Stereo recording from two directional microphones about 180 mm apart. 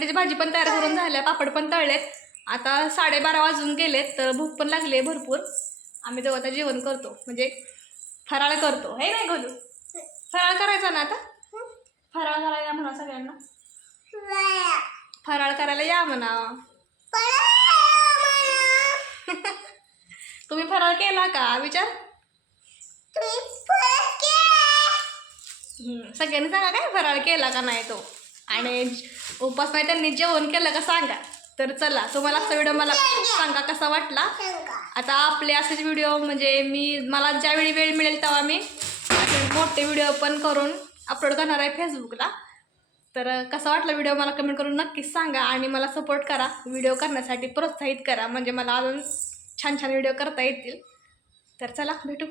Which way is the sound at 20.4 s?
10° left (ahead or behind).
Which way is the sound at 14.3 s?
20° left (ahead or behind).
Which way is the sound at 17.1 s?
20° left (ahead or behind).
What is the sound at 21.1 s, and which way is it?
A woman's voice, 5° left (ahead or behind).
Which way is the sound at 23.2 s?
20° left (ahead or behind).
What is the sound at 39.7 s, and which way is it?
A woman's voice, 5° left (ahead or behind).